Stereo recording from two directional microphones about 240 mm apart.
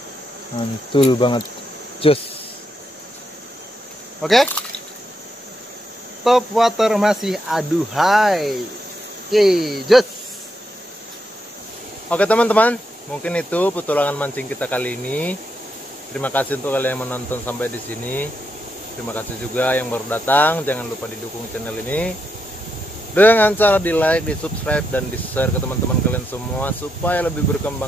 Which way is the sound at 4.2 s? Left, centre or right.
Centre.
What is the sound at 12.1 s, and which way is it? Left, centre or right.
Speech, centre.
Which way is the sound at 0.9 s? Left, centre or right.
Left.